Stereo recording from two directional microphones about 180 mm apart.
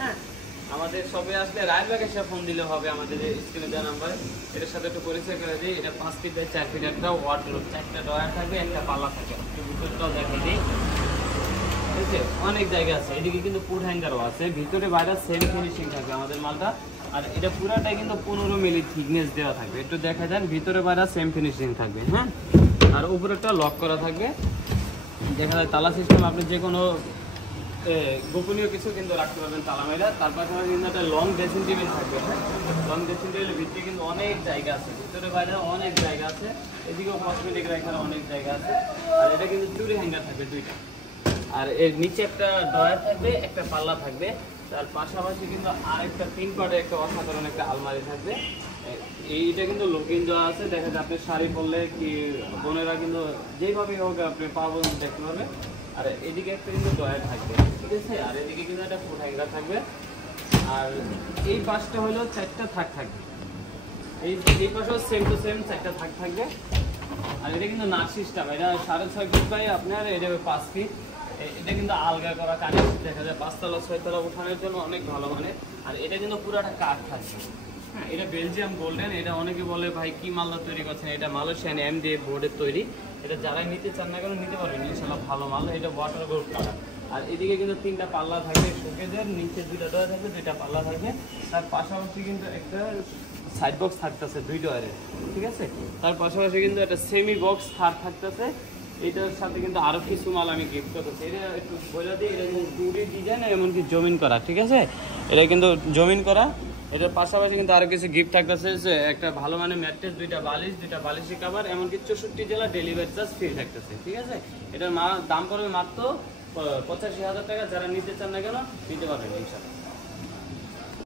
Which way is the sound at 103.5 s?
35° right (ahead or behind).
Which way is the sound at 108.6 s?
25° right (ahead or behind).